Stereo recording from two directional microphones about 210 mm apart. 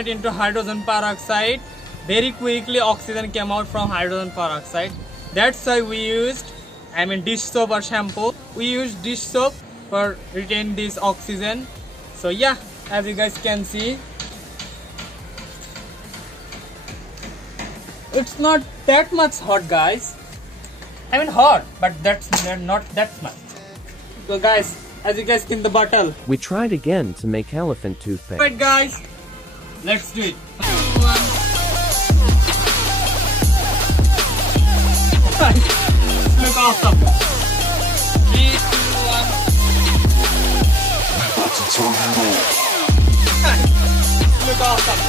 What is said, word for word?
into hydrogen peroxide, very quickly oxygen came out from hydrogen peroxide. That's why we used, I mean dish soap or shampoo. We used dish soap for retain this oxygen. So yeah, as you guys can see, it's not that much hot, guys. I mean hot, but that's not that much. So guys, as you guys in the bottle, we tried again to make elephant toothpaste. Right guys, let's do it. Look awesome. Three, two, one. Look awesome.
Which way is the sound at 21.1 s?
15° left (ahead or behind).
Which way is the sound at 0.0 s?
Centre (ahead or behind).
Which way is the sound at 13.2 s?
15° right (ahead or behind).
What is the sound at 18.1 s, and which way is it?
A woman's voice, 20° left (ahead or behind).